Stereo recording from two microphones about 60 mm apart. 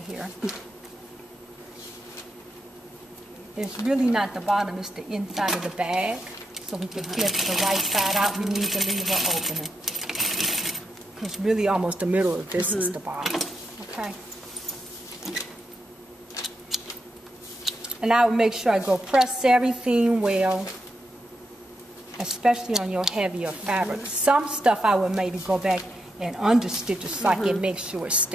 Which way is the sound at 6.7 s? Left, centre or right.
Centre.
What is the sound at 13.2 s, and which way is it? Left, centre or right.
Speech, centre.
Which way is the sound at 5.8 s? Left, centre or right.
Centre.